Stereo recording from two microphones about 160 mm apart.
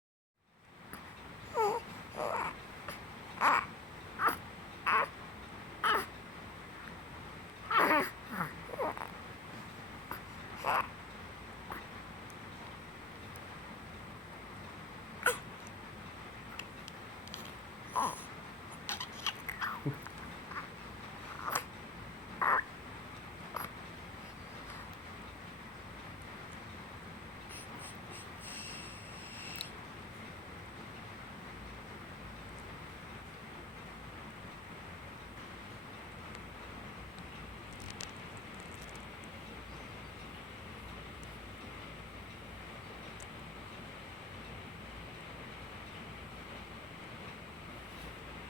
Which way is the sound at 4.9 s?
15° left (ahead or behind).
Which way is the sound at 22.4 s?
15° left (ahead or behind).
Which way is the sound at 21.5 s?
25° left (ahead or behind).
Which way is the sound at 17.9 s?
10° left (ahead or behind).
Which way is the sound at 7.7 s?
15° left (ahead or behind).